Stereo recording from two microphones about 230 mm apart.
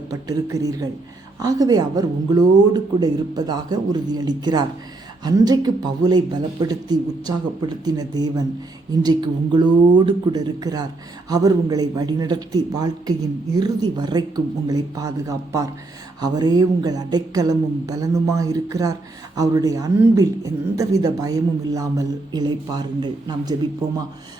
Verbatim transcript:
பட்டிருக்கிறீர்கள். ஆகவே அவர் உங்களோடு கூட இருப்பதாக உறுதியளிக்கிறார். அன்றைக்கு பவுலை பலப்படுத்தி உற்சாகப்படுத்தின தேவன் இன்றைக்கு உங்களோடு கூட இருக்கிறார். அவர் உங்களை வழிநடத்தி வாழ்க்கையின் இறுதி வரைக்கும் உங்களை பாதுகாப்பார். அவரே உங்கள் அடைக்கலமும் பலனுமாக இருக்கிறார். அவருடைய அன்பில் எந்தவித பயமும் இல்லாமல் இளைப்பாருங்கள். நாம் ஜெபிப்போமா?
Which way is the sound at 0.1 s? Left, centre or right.
Centre.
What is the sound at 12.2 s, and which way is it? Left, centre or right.
Speech, centre.